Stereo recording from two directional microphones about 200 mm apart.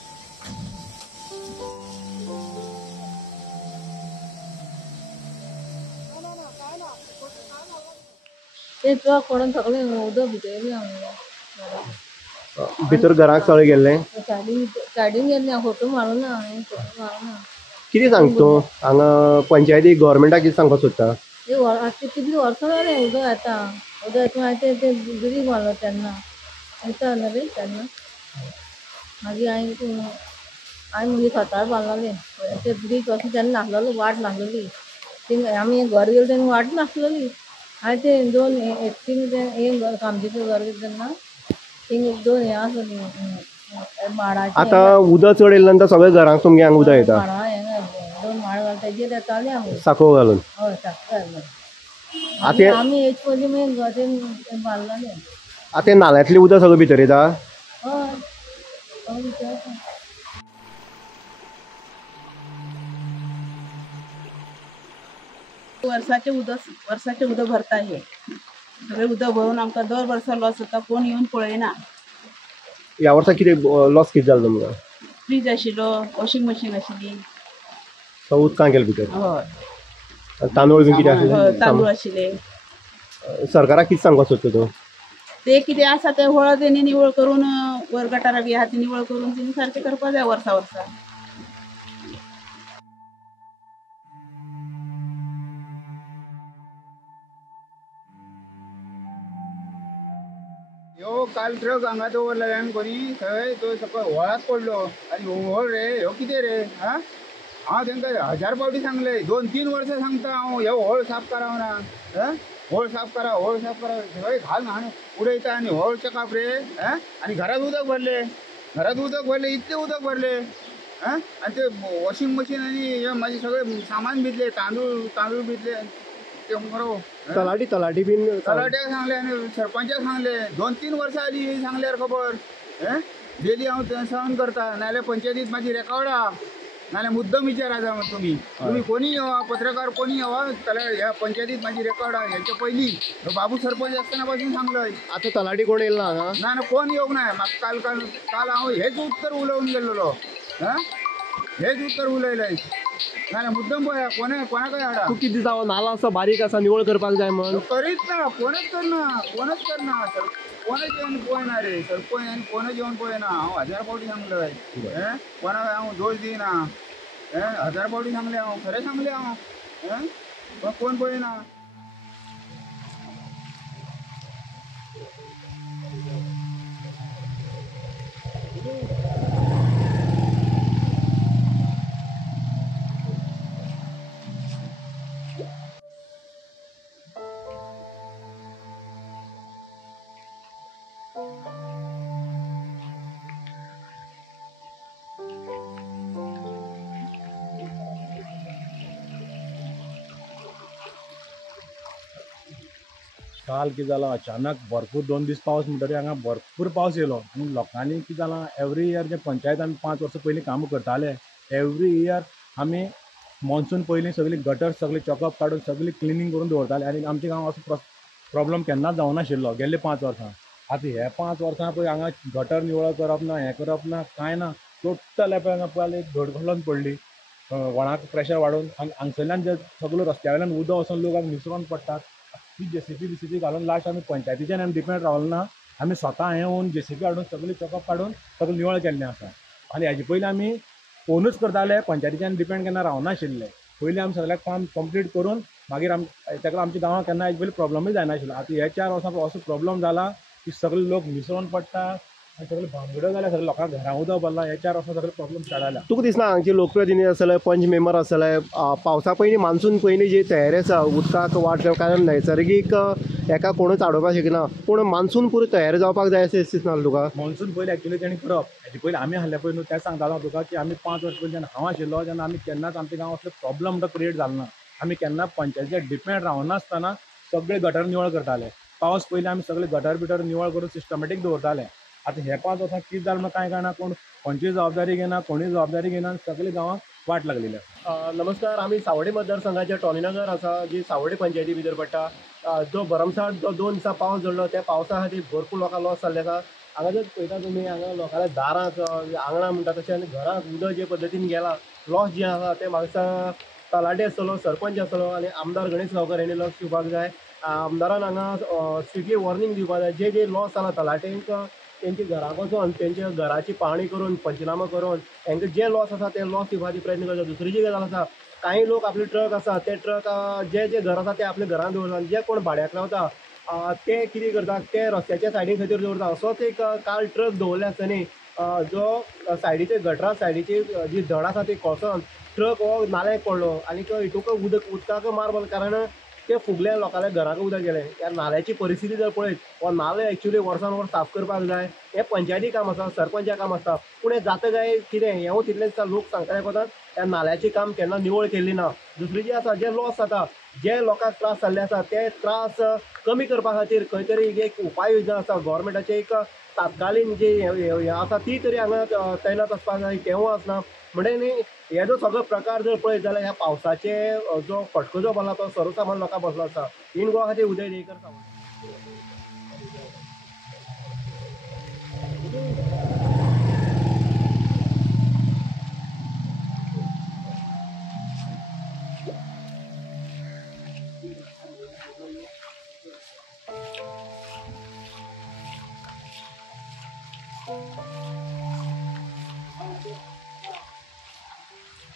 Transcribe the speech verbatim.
भितर घराक सगळे गेल्ले साडीन गेल्ले फोटो मारून ना फोटो मारून ना कितें सांग तूं हांगा पंचायती गव्हर्मेंटाक कितें सांगपाक सोदता कितली वर्सां जालें उदक येता उदक येता ते ते गिरी मारलो तेन्ना येता न्हू रे तेन्ना मागीर हांवें हांवें मगे स्वता बांदलोलें ते ब्रीज वचून तेन्ना नासलोलो वाट नासलोली थिंग आमी घर गेलो तेन्ना वाट नासलोली हांवें ते दोन थिंग हे कामतीचें घर गेलें तेन्ना थिंग दोन हें आसली माडाचें आतां उदक चड येयले नंतर सगळे घरांक तुमगे हांगा उदक येता माडा हें दोन माड घालता तेजेर येताले आमी साको घालून हय साको घालून आतां आमी हेच पयलीं मागीर घर बांदलोलें आतां नाल्यांतलें उदक सगळें भितर येता हय सगळें भितर येता वर्षाचे उदक वर्षाचे उदक भरता हे सगळे उदक भरून आमकां दर वर्सा लॉस जाता कोण येवन पळयना ह्या वर्सा कितें लॉस कितें जालो तुमकां फ्रीज आशिल्लो वॉशिंग मशीन आशिल्ली सगळें उदकांत गेले भितर हय तांदूळ बीन कितें आशिल्ले तांदूळ आशिल्ले सरकाराक कितें सांगपाक सोदता तूं ते कितें आसा ते व्हळ तेणी निवळ करून वर गटारां बी आहा ती निवळ करून तेणी सारकें करपाक जाय वर्सा वर्सा ह्यो काल ट्रक हांगा दवरला हांवें कोणी थंय तो सकयल व्हळात पडलो आनी व्हळ रे ह्यो कितें रे हा हांव तांकां हजार फावटी सांगले दोन तीन वर्सां सांगता हांव ह्यो व्हळ साफ कराव ना व्हळ साफ करा व्हळ साफ करा सगळे घाल हाडून उडयता आनी व्हळचे काप रे हा आनी घरात उदक भरले घरात उदक भरले इतलें उदक भरले हा आनी ते वॉशिंग मशीन आनी म्हाजे सगळे सामान भिजले तांदूळ तांदूळ भिजले ते मरो तलाटी तलाटी बीन तलाट्याक सांगले आनी सरपंचाक सांगले दोन तीन वर्सां आली सांगल्यार खबर हे डेली हांव सहन करता नाल्यार पंचायतीत म्हाजी रेकॉर्ड आहा नाल्यार मुद्दम विचारा तुमी तुमी कोणी येवा पत्रकार कोणी येवा जाल्यार ह्या पंचायतीत म्हाजी रेकॉर्ड आहा हेच्या पयलीं बाबू सरपंच आसतना पासून सांगलय आतां तलाटी कोण येयलो ना हांगा ना ना कोण येवंक ना म्हाका काल काल काल हांव हेच उत्तर उलोवन गेल्लो हा हेच उत्तर उलयलय नाल्यार मुद्दम पळया कोणे कोणाकय हाडा तूं कितें जावं नाला आसा बारीक आसा निवळ करपाक जाय म्हण करीत ना कोणच करना कोणच करना सर कोणच येवन पळयना रे सरपंच आनी कोणच येवन पळयना हांव हजार फावटी सांगलय हे कोणाक हांव दोश दिना हे हजार फावटी सांगले हांव खरें सांगले हांव हे कोण पळयना काल कितें जालां अचानक भरपूर दोन दीस पावस म्हणटरी हांगा भरपूर पावस येयलो आनी लोकांनी कितें जालां एवरी इयर जे पंचायत आमी पांच वर्सां पयलीं कामां करताले एवरी इयर आमी मॉन्सून पयलीं सगळी गटर सगळी चॉकअप काडून सगळी क्लिनींग करून दवरताले आनी आमच्या गांवांत असो प्रॉब्लम केन्नाच जावनाशिल्लो गेल्ले पांच वर्सां आतां हे पांच वर्सां पळय हांगा गटर निवळ करप ना हें करप ना कांय ना टोटल हें पळय हांगा पळय एक घट घालून पडली व्हाळाक प्रेशर वाडून हांगसरल्यान जे सगळो रस्त्या वयल्यान उदक वचून लोक आमी निसरून पडटात ती जेसीबी बिसीबी घालून लास्ट आमी पंचायतीच्यान आमी डिपेंड रावलो ना आमी स्वता हें येवन जेसीबी हाडून सगळी चॉकअप काडून सगळें निवळ केल्लें आसा आनी हेजे पयलीं आमी फोनूच करताले पंचायतीच्यान डिपेंड केन्ना रावनाशिल्ले पयलीं आमी सगळ्याक काम कंप्लीट करून मागीर आमी तेका आमच्या गांवांत केन्ना हेजे पयलीं प्रॉब्लमूय जायनाशिल्लो आतां हे चार वर्सां असो प्रॉब्लम जाला की सगळे लोक मिसळून पडटा आनी सगळे भांगड्यो जाल्या सगळे लोकांक घरां उदक भरलां हे चार वर्सां सगळे प्रॉब्लम स्टार्ट जाला तुका दिसना हांगचे लोकप्रतिनिधी आसले पंच मेंबर आसले पावसा पयलीं मान्सून पयलीं जी तयारी आसा उदकाक वाट कारण नैसर्गीक हेका कोणूच आडोवपाक शकना पूण मान्सून पुरो तयारी जावपाक जाय अशें दिसना तुका मान्सून पयलीं एक्चुअली तेणी करप हेजे पयलीं आमी आहले पळय न्हू तें सांगतालो हांव तुका की आमी पांच वर्सां पयलीं जेन्ना हांव आशिल्लो तेन्ना आमी केन्नाच आमच्या गांवांत असले प्रॉब्लम म्हणटा क्रिएट जालो ना आमी केन्ना पंचायतीचेर डिपेंड रावनासतना सगळे गटर निवळ करताले पावस पयलीं आमी सगळे गटर बिटर निवळ करून सिस्टमॅटीक दवरताले आतां हे पांच वर्सां कितें जालें म्हणून कांय कळना कोण खंयची जबाबदारी घेना कोणूय जबाबदारी घेना सगळे गांवांक वाट लागलेली आसा नमस्कार आमी सावड्डे मतदारसंघाचे टॉलीनगर आसा जी सावड्डे पंचायती भितर पडटा जो भरमसाट जो दोन दिसां पावस झडलो त्या पावसा खातीर भरपूर लोकांक लॉस जाल्ले आसा हांगा जर पळयता तुमी हांगा लोकांच्या दारांत आंगणां म्हणटा तशें आनी घरांत उदक जे पद्दतीन गेलां लॉस जें आसा तें म्हाका दिसता तलाटे आसतलो सरपंच आसतलो आनी आमदार गणेश गांवकर हेणी लक्ष दिवपाक जाय आमदारान हांगा स्ट्रिक्टली वॉर्निंग दिवपाक जाय जे जे लॉस जाला तलाटेंक तेंच्या घराक वचून तेंच्या घराची पाहणी करून पंचनामा करून तांकां जे लॉस आसा ते लॉस दिवपाची प्रयत्न करता दुसरी जी गजाल आसा काही लोक आपले ट्रक आसा ते ट्रक जे जे घर आसा ते आपल्या घरांत दवरता जे कोण भाड्याक रावता ते कितें करता ते रस्त्याच्या सायडी खातीर दवरता असोच एक काल ट्रक दवरले आसतना जो सायडीचे गटरा सायडीची जी धड आसा ती कोसोन ट्रक हो नाल्याक पडलो आनी हितूंक उदक उदकाक मार पडलो कारण ते फुगले लोकांच्या घराक उदक गेलें ह्या नाल्याची परिस्थिती जर पळयत हो नाले एक्चुली वर्सान वर्स साफ करपाक जाय हें पंचायती काम आसा सरपंचा काम आसता पूण हें जाता काय कितें हें तितलें दिसता लोक सांगताले वतात ह्या नाल्याचें काम केन्ना निवळ केल्ली ना दुसरी जी आसा जे लॉस जाता जे लोकांक त्रास जाल्ले आसा ते त्रास कमी करपा खातीर खंय तरी एक उपाय योजना आसा गव्हर्मेंटाचें एक तात्कालीन जे हें आसा ती तरी हांगा तैनात आसपाक जाय तेवूय आसना म्हणजे न्ही हे जो सगळो प्रकार जर पळयत जाल्यार ह्या पावसाचे जो फटको जो बसला तो सर्वसामान्य लोकांक बसलो आसा इन गोवा खातीर उदय रेकर सांगता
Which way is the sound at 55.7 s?
Centre (ahead or behind).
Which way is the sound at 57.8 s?
10° right (ahead or behind).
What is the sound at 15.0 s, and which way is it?
Speech, 5° right (ahead or behind).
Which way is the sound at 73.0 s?
5° right (ahead or behind).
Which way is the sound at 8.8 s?
Centre (ahead or behind).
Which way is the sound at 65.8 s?
5° right (ahead or behind).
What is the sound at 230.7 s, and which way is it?
Speech, centre (ahead or behind).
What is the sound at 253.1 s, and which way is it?
Speech, 5° right (ahead or behind).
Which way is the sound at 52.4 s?
Centre (ahead or behind).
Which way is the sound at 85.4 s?
5° right (ahead or behind).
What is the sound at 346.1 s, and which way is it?
Speech, centre (ahead or behind).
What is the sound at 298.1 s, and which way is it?
Speech, 5° left (ahead or behind).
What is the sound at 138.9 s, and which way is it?
Speech, centre (ahead or behind).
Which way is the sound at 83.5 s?
5° right (ahead or behind).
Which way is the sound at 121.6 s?
5° right (ahead or behind).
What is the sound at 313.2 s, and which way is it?
Speech, centre (ahead or behind).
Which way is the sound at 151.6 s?
10° right (ahead or behind).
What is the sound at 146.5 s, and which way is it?
Speech, 15° right (ahead or behind).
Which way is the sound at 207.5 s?
5° right (ahead or behind).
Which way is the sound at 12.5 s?
Centre (ahead or behind).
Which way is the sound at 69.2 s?
5° right (ahead or behind).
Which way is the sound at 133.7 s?
15° right (ahead or behind).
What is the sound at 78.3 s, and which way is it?
Speech, 5° right (ahead or behind).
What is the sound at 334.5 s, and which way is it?
Speech, 5° right (ahead or behind).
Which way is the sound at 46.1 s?
Centre (ahead or behind).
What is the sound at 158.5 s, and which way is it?
Speech, 20° right (ahead or behind).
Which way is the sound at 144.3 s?
5° right (ahead or behind).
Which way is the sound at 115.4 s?
5° right (ahead or behind).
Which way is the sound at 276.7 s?
5° right (ahead or behind).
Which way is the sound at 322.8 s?
5° right (ahead or behind).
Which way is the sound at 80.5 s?
5° right (ahead or behind).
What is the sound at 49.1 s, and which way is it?
Speech, 5° right (ahead or behind).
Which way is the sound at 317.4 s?
Centre (ahead or behind).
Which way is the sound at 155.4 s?
5° left (ahead or behind).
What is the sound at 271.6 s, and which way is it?
Speech, 5° right (ahead or behind).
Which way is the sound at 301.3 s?
Centre (ahead or behind).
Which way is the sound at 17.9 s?
Centre (ahead or behind).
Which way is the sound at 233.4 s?
5° right (ahead or behind).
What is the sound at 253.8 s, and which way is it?
Speech, 5° right (ahead or behind).